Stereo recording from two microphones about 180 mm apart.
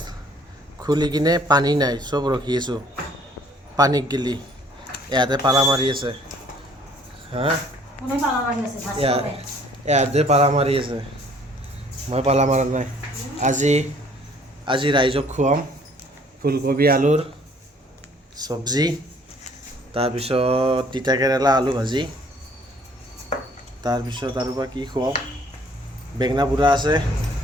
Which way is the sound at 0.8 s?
20° right (ahead or behind).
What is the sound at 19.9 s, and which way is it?
Speech, 30° right (ahead or behind).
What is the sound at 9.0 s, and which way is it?
A man's voice, 35° right (ahead or behind).